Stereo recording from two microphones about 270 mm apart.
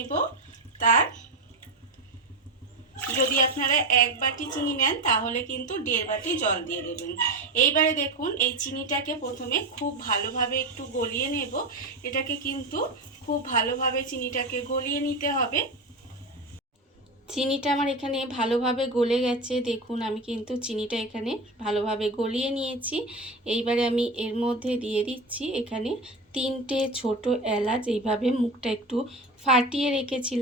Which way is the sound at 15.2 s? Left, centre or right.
Left.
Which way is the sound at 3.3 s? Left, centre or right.
Left.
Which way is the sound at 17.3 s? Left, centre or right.
Centre.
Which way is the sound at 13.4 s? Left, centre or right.
Left.